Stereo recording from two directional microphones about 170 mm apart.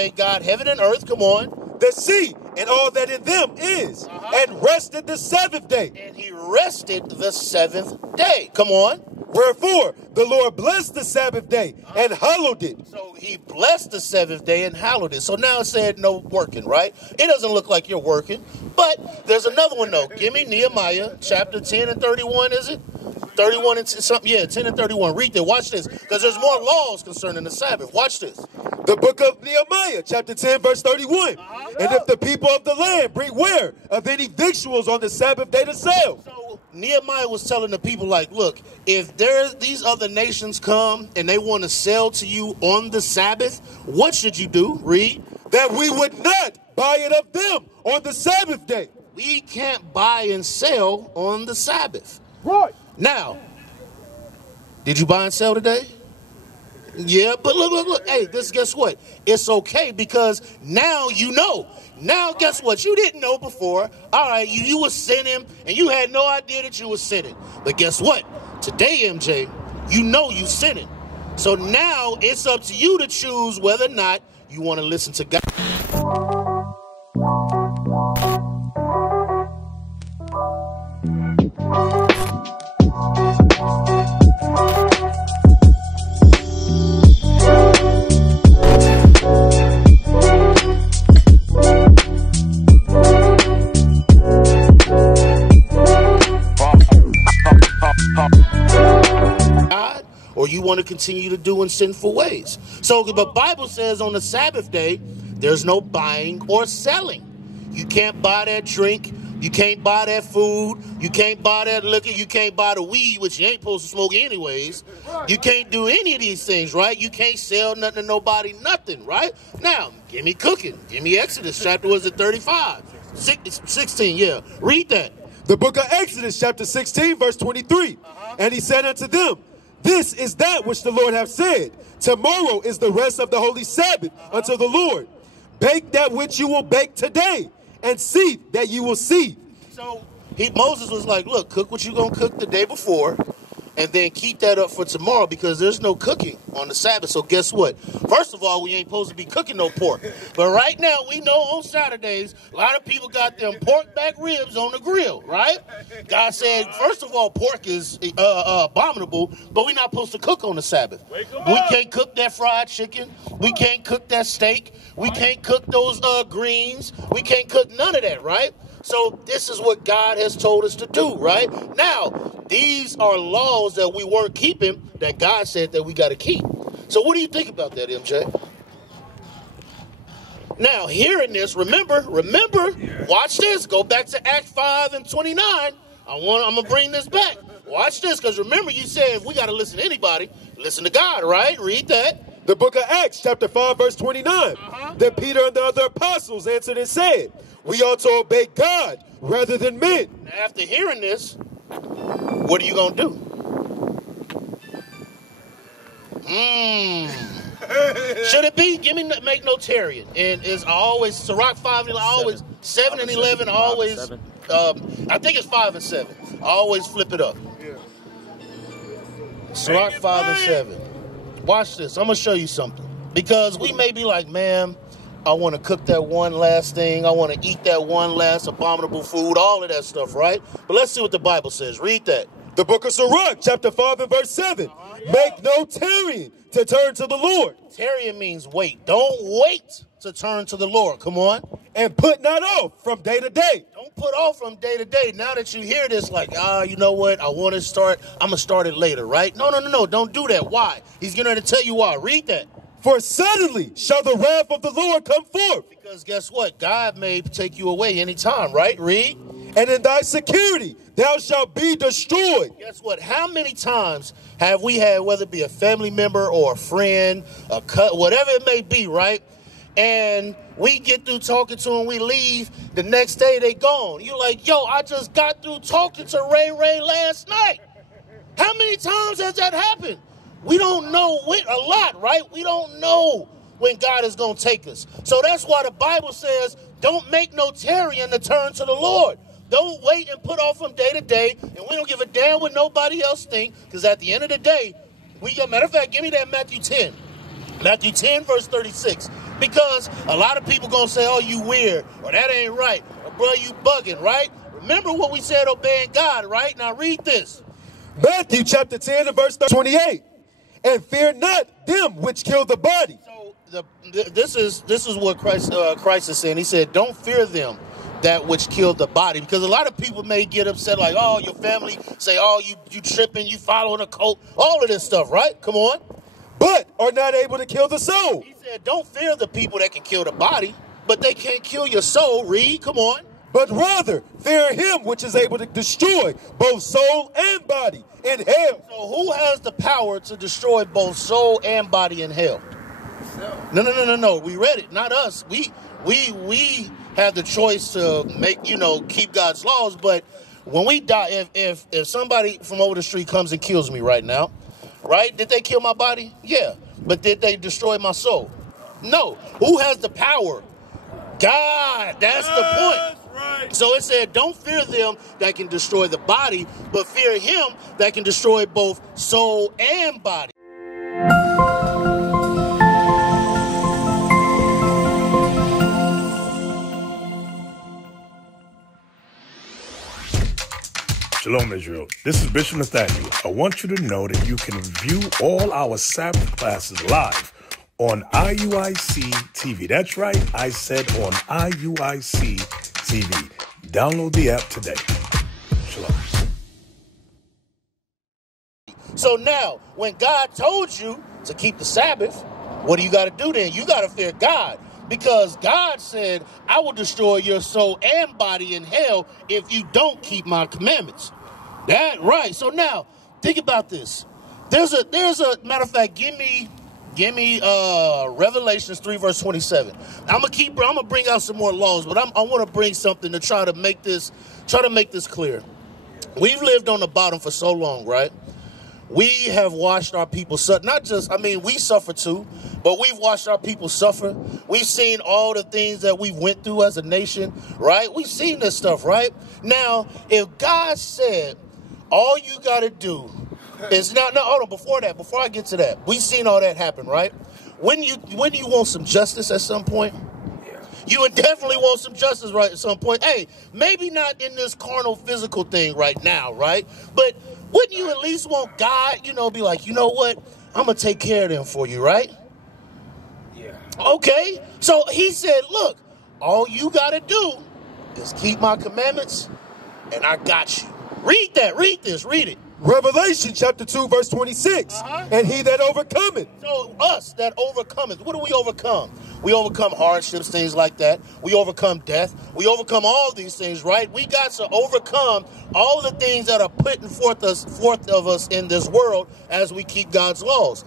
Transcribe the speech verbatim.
made God heaven and earth, come on. The sea and all that in them is, uh-huh. and rested the seventh day. And he rested the seventh day. Come on. Wherefore the Lord blessed the Sabbath day uh-huh. and hallowed it. So he blessed the seventh day and hallowed it. So now it said no working, right? It doesn't look like you're working. But there's another one, though. Give me Nehemiah chapter ten and thirty-one, is it? thirty-one and something. Yeah, ten and thirty-one. Read it. Watch this. Because there's more laws concerning the Sabbath. Watch this. The book of Nehemiah, chapter ten, verse thirty-one. Uh-huh. And if the people of the land bring ware of any victuals on the Sabbath day to sell. So Nehemiah was telling the people, like, look, if there's these other nations come and they want to sell to you on the Sabbath, what should you do? Read. That we would not buy it of them on the Sabbath day. We can't buy and sell on the Sabbath. Right. Now, did you buy and sell today? Yeah, but look, look, look. Hey, this, guess what? It's okay because now you know. Now, guess what? You didn't know before. All right, you, you were sinning and you had no idea that you were sinning. But guess what? Today, M J, you know you sinning. So now it's up to you to choose whether or not you want to listen to God. Or you want to continue to do in sinful ways. So the Bible says on the Sabbath day, there's no buying or selling. You can't buy that drink. You can't buy that food. You can't buy that liquor. You can't buy the weed, which you ain't supposed to smoke anyways. You can't do any of these things, right? You can't sell nothing to nobody, nothing, right? Now, give me cooking. Give me Exodus chapter, was it thirty-five? sixteen, yeah. Read that. The book of Exodus chapter sixteen, verse twenty-three. Uh-huh. And he said unto them, this is that which the Lord hath said. Tomorrow is the rest of the holy Sabbath unto the Lord. Bake that which you will bake today, and see that you will see. So he, Moses was like, look, cook what you're going to cook the day before, and then keep that up for tomorrow because there's no cooking on the Sabbath. So guess what? First of all, we ain't supposed to be cooking no pork. But right now, we know on Saturdays, a lot of people got them pork back ribs on the grill, right? God said, first of all, pork is uh, uh, abominable, but we're not supposed to cook on the Sabbath. We can't cook that fried chicken. We can't cook that steak. We can't cook those uh, greens. We can't cook none of that, right? So this is what God has told us to do, right? Now, these are laws that we weren't keeping that God said that we got to keep. So what do you think about that, M J? Now, hearing this, remember, remember, watch this. Go back to Acts five and twenty-nine. I want, I'm going to bring this back. Watch this, because remember you said if we got to listen to anybody, listen to God, right? Read that. The book of Acts, chapter five, verse twenty-nine. Uh-huh. Then Peter and the other apostles answered and said, we ought to obey God rather than men. Now, after hearing this, what are you going to do? Hmm. Should it be? Give me make notarian. And it's always Sirach five and always seven, seven and eleven. Seven, always. Seven. Um, I think it's five and seven. I always flip it up. Yeah. Sirach five and seven. Watch this. I'm gonna show you something because we may be like, man, I want to cook that one last thing. I want to eat that one last abominable food. All of that stuff, right? But let's see what the Bible says. Read that. The book of Sirach, chapter five and verse seven. Uh-huh, yeah. Make no tarrying to turn to the Lord. Tarrying means wait. Don't wait to turn to the Lord. Come on. And put not off from day to day. Don't put off from day to day. Now that you hear this, like, ah, uh, you know what? I want to start. I'm going to start it later, right? No, no, no, no. Don't do that. Why? He's going to tell you why. Read that. For suddenly shall the wrath of the Lord come forth. Because guess what? God may take you away anytime, right? Read. And in thy security thou shalt be destroyed. Guess what? How many times have we had, whether it be a family member or a friend, a cut, whatever it may be, right? And we get through talking to them, we leave, the next day they gone. You're like, yo, I just got through talking to Ray Ray last night. How many times has that happened? We don't know when, a lot, right? We don't know when God is going to take us. So that's why the Bible says, don't make no tarrying to turn to the Lord. Don't wait and put off from day to day, and we don't give a damn what nobody else think, because at the end of the day, we got, matter of fact, give me that Matthew ten. Matthew ten, verse thirty-six. Because a lot of people going to say, oh, you weird, or that ain't right, or bro, you bugging, right? Remember what we said, obeying God, right? Now read this. Matthew chapter ten and verse twenty-eight. And fear not them which kill the body. So the, the, this is this is what Christ uh, Christ is saying. He said, don't fear them that which killed the body, because a lot of people may get upset, like, oh, your family say, oh, you you tripping, you following a cult, all of this stuff, right? Come on. But are not able to kill the soul. He said, don't fear the people that can kill the body, but they can't kill your soul. Read, come on. But rather fear him which is able to destroy both soul and body in hell. So who has the power to destroy both soul and body in hell? No, no, no, no, no. We read it, not us. We we we have the choice to make, you know, keep God's laws. But when we die, if if if somebody from over the street comes and kills me right now, right? Did they kill my body? Yeah. But did they destroy my soul? No. Who has the power? God. That's the point. Right. So it said, don't fear them that can destroy the body, but fear him that can destroy both soul and body. Shalom, Israel. This is Bishop Nathaniel. I want you to know that you can view all our Sabbath classes live on I U I C T V. That's right, I said on I U I C T V. Download the app today. Shalom. So now, when God told you to keep the Sabbath, what do you got to do then? You got to fear God. Because God said, I will destroy your soul and body in hell if you don't keep my commandments. That right. So now, think about this. There's a, there's a, matter of fact, give me, give me uh, Revelations three, verse twenty-seven. I'm going to keep, I'm going to bring out some more laws, but I'm, I want to bring something to try to make this, try to make this clear. We've lived on the bottom for so long, right? We have watched our people suffer. Not just, I mean, we suffer too, but we've watched our people suffer. We've seen all the things that we went through as a nation, right? We've seen this stuff, right? Now, if God said, all you got to do is, now, no, hold on, before that, before I get to that, we've seen all that happen, right? When you, when you want some justice at some point, you would definitely want some justice right at some point. Hey, maybe not in this carnal physical thing right now, right? But wouldn't you at least want God, you know, be like, you know what? I'm going to take care of them for you, right? Yeah. Okay. So he said, look, all you got to do is keep my commandments and I got you. Read that. Read this. Read it. Revelation chapter two, verse twenty-six. Uh-huh. And he that overcometh. So us that overcometh. What do we overcome? We overcome hardships, things like that. We overcome death. We overcome all these things, right? We got to overcome all the things that are putting forth us forth of us in this world as we keep God's laws.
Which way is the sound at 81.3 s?
Centre (ahead or behind).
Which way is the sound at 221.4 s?
20° right (ahead or behind).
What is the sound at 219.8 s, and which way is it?
Speech, 25° right (ahead or behind).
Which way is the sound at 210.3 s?
20° right (ahead or behind).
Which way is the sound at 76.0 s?
Centre (ahead or behind).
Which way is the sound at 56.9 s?
20° right (ahead or behind).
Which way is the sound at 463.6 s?
20° right (ahead or behind).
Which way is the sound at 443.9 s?
20° right (ahead or behind).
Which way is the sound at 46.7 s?
20° right (ahead or behind).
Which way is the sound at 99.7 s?
20° right (ahead or behind).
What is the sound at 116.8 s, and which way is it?
Speech, 20° right (ahead or behind).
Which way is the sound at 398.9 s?
20° right (ahead or behind).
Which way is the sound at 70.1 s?
20° right (ahead or behind).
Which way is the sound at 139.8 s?
5° left (ahead or behind).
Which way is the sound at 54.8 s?
20° right (ahead or behind).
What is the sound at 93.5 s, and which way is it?
Music, centre (ahead or behind).